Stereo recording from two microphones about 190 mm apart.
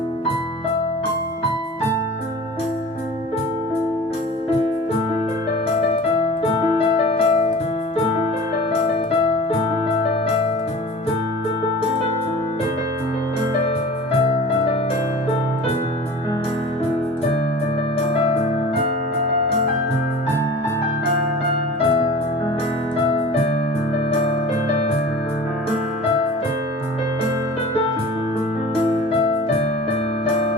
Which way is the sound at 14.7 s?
35° left (ahead or behind).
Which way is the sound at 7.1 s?
35° left (ahead or behind).